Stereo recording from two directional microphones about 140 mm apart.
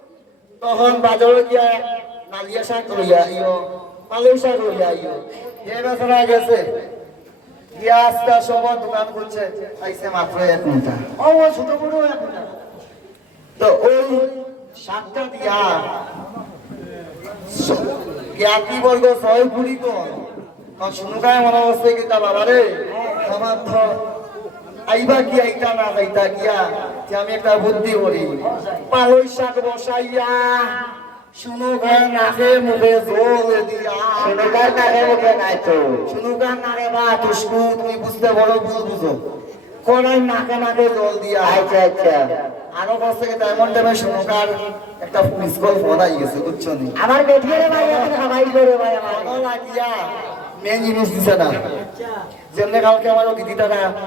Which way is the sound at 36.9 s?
20° right (ahead or behind).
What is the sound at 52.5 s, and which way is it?
A man's voice, 10° right (ahead or behind).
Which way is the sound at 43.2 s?
20° right (ahead or behind).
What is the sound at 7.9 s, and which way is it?
A man's voice, 25° right (ahead or behind).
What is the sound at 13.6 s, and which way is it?
A man's voice, 20° right (ahead or behind).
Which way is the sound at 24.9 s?
20° right (ahead or behind).